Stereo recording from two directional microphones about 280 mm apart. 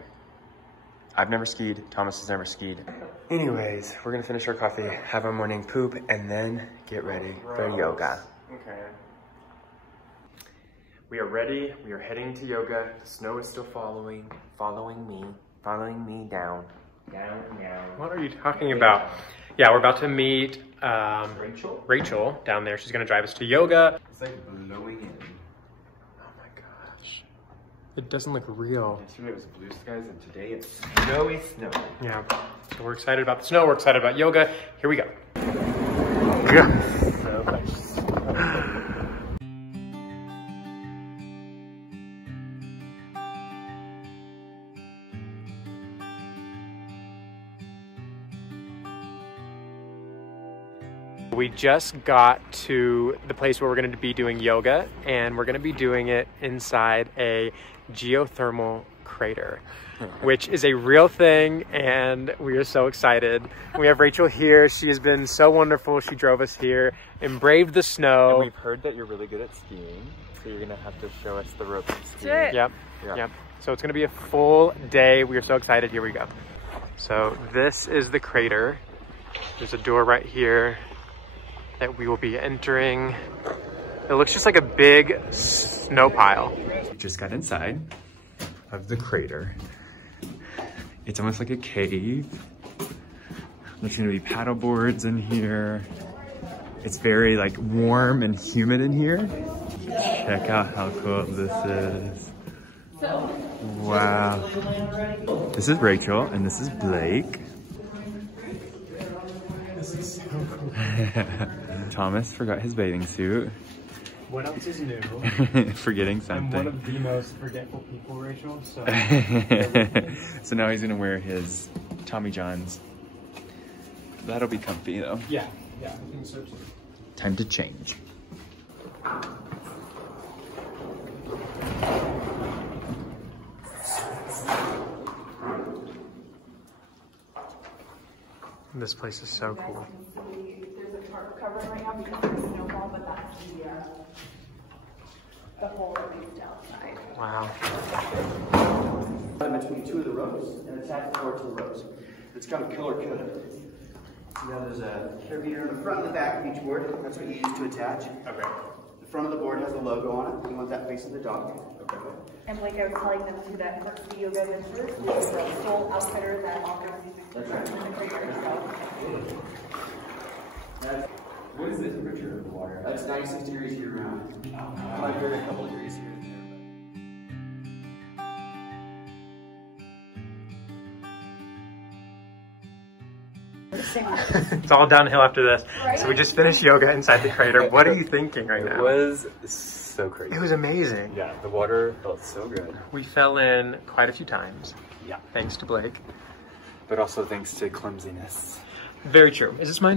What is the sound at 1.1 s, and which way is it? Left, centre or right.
A man's voice, centre.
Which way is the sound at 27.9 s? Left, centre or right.
Centre.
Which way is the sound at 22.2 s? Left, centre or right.
Centre.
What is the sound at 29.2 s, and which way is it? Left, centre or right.
Speech, centre.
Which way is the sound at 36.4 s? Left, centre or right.
Centre.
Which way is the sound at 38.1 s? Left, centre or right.
Centre.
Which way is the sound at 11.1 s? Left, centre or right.
Centre.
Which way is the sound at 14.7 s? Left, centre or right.
Centre.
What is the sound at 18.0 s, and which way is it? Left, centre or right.
Speech, centre.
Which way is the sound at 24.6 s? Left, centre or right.
Centre.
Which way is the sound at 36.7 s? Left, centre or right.
Left.